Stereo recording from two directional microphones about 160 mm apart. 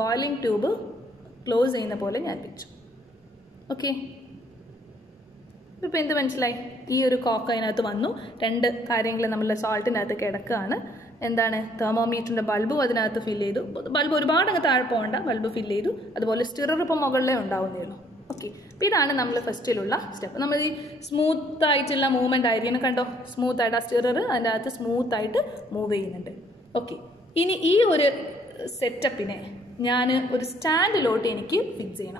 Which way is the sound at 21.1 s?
35° left (ahead or behind).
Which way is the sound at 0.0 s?
25° left (ahead or behind).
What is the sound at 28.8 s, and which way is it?
A woman's voice, 30° left (ahead or behind).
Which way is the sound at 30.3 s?
20° left (ahead or behind).